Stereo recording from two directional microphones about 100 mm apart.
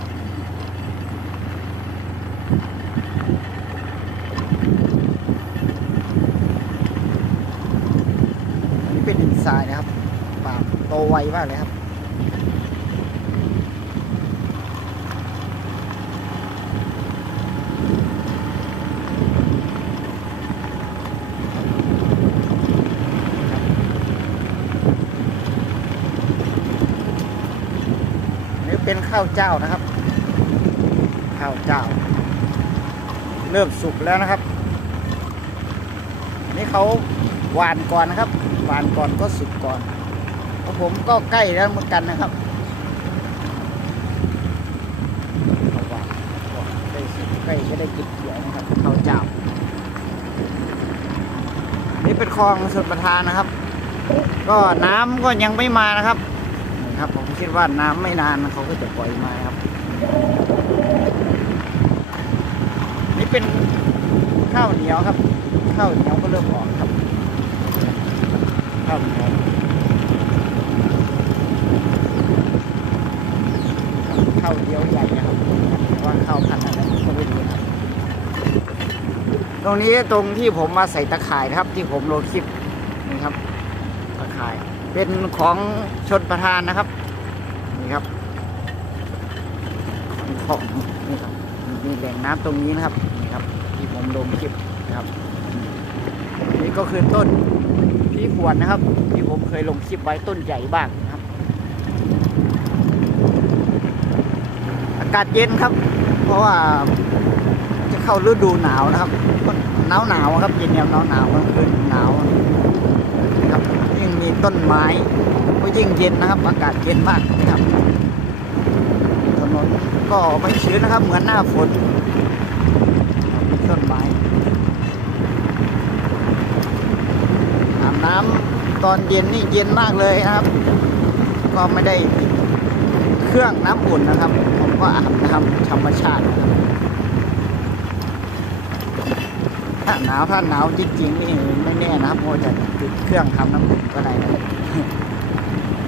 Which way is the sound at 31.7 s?
25° left (ahead or behind).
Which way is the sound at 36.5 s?
25° left (ahead or behind).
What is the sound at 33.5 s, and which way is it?
Speech, 25° left (ahead or behind).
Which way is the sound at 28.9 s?
30° left (ahead or behind).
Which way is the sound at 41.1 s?
45° left (ahead or behind).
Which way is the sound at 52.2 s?
25° left (ahead or behind).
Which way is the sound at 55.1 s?
5° left (ahead or behind).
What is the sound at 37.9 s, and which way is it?
Speech, 35° left (ahead or behind).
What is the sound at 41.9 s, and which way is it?
Speech, 40° left (ahead or behind).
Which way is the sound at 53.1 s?
40° left (ahead or behind).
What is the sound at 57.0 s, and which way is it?
Speech, 25° left (ahead or behind).